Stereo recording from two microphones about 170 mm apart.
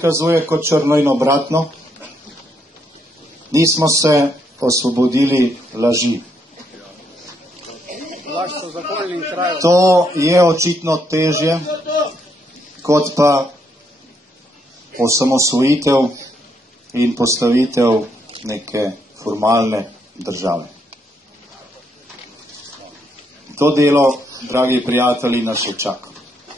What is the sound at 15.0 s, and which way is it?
Speech, 15° right (ahead or behind).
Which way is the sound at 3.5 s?
20° right (ahead or behind).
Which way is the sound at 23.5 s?
15° right (ahead or behind).